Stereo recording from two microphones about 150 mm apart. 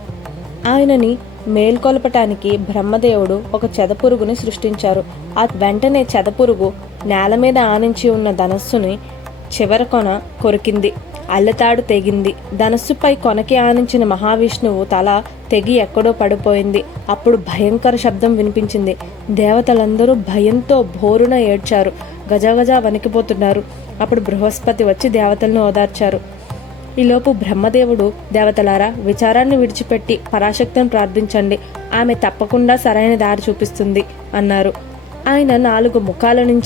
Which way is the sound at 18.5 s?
45° left (ahead or behind).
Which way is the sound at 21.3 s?
55° left (ahead or behind).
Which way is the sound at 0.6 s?
45° left (ahead or behind).